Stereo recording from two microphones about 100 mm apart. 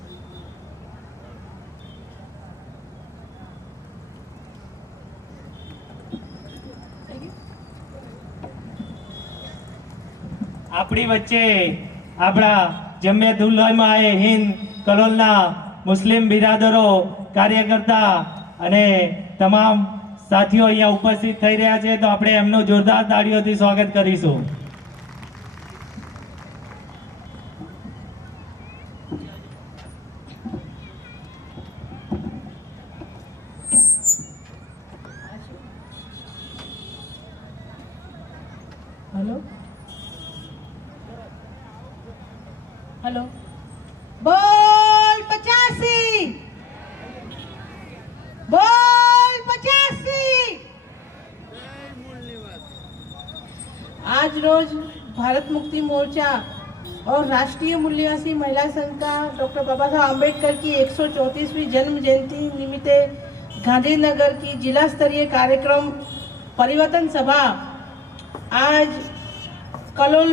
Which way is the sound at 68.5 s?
25° left (ahead or behind).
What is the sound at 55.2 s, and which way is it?
A woman's voice, 35° left (ahead or behind).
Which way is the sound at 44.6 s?
30° left (ahead or behind).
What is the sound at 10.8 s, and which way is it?
A man's voice, 30° left (ahead or behind).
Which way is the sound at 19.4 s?
25° left (ahead or behind).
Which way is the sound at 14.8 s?
25° left (ahead or behind).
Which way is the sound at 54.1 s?
30° left (ahead or behind).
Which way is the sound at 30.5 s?
30° left (ahead or behind).